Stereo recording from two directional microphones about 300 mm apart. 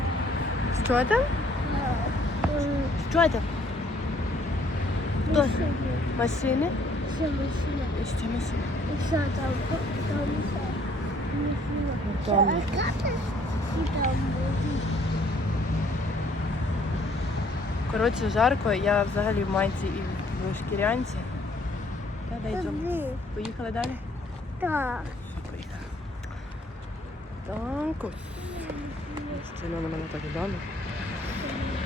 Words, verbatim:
Що там? Що там? Хто? Машини? Ще машини. І ще машини. І що там? Там ще машина. Там. А катер? І там буде. Коротше, жарко, я взагалі в майці і в шкірянці. Та, дай йдемо. Поїхали далі? Так. Поїхали. Так ось. Стіна на мене так гляне.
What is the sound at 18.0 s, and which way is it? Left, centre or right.
Speech, centre.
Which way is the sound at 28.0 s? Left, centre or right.
Centre.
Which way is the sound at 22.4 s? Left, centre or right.
Centre.